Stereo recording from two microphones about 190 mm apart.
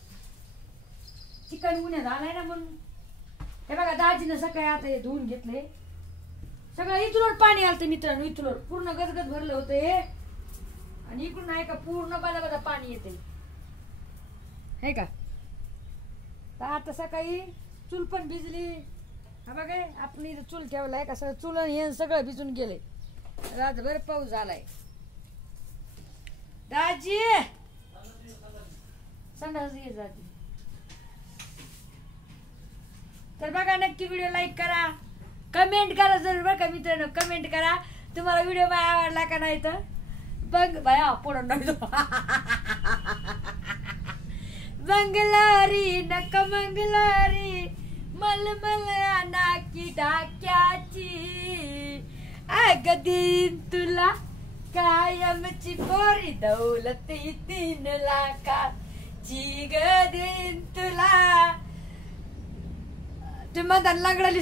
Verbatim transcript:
Chicken उन्हात आलाय ना म्हणून. हे बघा दाजीनं सकाळी आता हे धुवून घेतले. सगळं इथून पाणी आलतं मित्रांनो. इथून पूर्ण गजगज भरलं होतं हे. आणि इकडून नाही का पूर्ण बादा बादा पाणी येते हे का. तर आता सकाळी चूल पण भिजली. हा बघा आपण इथं चूल ठेवलाय का. सगळं चूल हे सगळं भिजून गेले. रातभर पाऊस झालाय. दाजी संडास घे दाजी. तर बघा नक्की व्हिडिओ लाईक करा, कमेंट करा जरूर बरं का मित्रांनो. कमेंट करा तुम्हाला व्हिडिओ आवडला का नाही. तर बंग बाया पडून टाकतो. मंगलारी नक मंगलारी मलमल नाकी टाक्याची अग दिन तुला कायमची पोरी दौलती तीन लाखाची ग दिन तुला. तुम्ही म्हणता लागली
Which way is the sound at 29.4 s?
5° left (ahead or behind).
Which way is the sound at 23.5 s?
55° right (ahead or behind).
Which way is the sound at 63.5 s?
Centre (ahead or behind).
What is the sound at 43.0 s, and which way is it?
Snicker, 5° right (ahead or behind).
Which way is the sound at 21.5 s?
20° right (ahead or behind).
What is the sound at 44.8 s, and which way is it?
Female singing, centre (ahead or behind).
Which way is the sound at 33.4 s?
Centre (ahead or behind).